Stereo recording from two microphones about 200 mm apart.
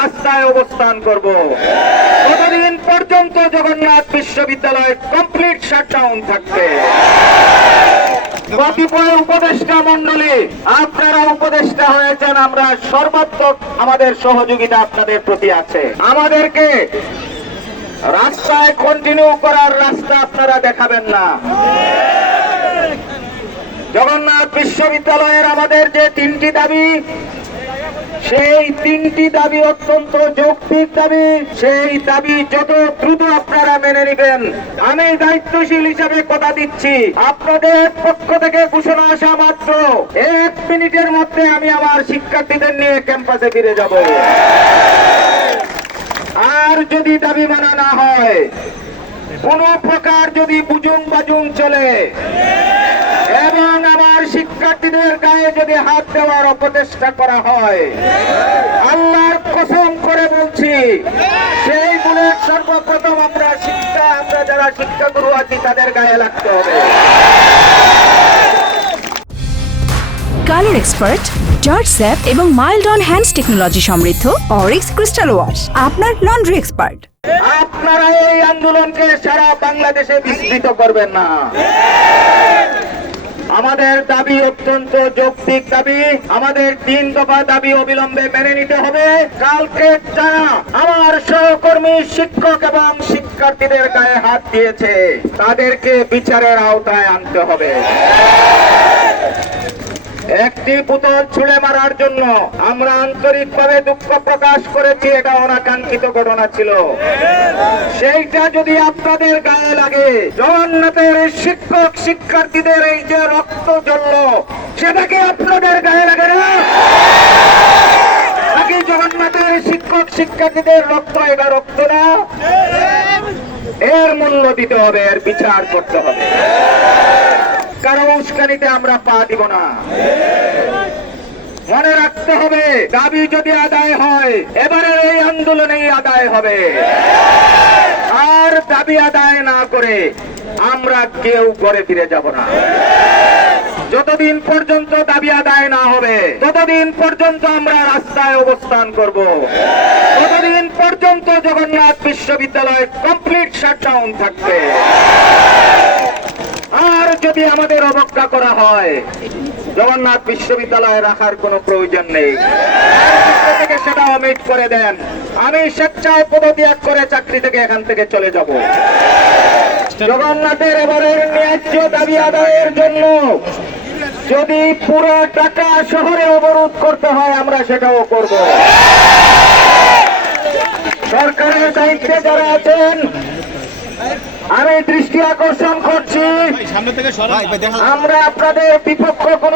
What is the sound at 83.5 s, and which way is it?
A man's voice, 45° left (ahead or behind).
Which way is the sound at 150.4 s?
45° left (ahead or behind).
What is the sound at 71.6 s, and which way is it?
Speech, centre (ahead or behind).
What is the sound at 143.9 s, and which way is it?
A man's voice, 50° left (ahead or behind).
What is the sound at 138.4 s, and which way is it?
A man's voice, 45° left (ahead or behind).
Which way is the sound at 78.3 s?
45° left (ahead or behind).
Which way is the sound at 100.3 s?
45° left (ahead or behind).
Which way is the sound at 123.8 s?
45° left (ahead or behind).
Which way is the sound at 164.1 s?
50° left (ahead or behind).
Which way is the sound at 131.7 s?
45° left (ahead or behind).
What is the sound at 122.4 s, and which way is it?
Speech, 25° right (ahead or behind).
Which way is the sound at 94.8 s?
55° left (ahead or behind).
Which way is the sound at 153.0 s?
50° left (ahead or behind).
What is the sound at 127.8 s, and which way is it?
A man's voice, 45° left (ahead or behind).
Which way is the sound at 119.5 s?
45° left (ahead or behind).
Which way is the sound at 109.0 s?
45° left (ahead or behind).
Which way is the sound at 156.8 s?
45° left (ahead or behind).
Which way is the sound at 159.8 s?
40° left (ahead or behind).